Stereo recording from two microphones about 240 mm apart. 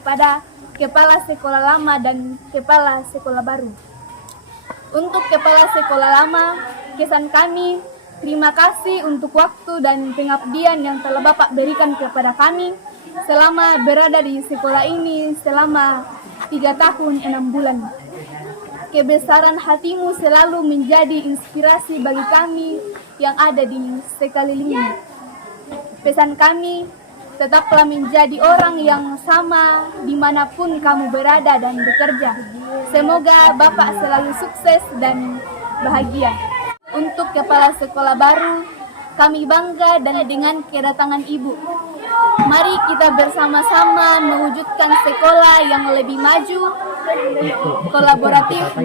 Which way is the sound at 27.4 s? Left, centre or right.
Centre.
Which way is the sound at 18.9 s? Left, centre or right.
Centre.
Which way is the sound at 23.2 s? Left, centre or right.
Centre.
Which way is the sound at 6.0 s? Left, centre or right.
Centre.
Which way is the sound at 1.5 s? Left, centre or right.
Right.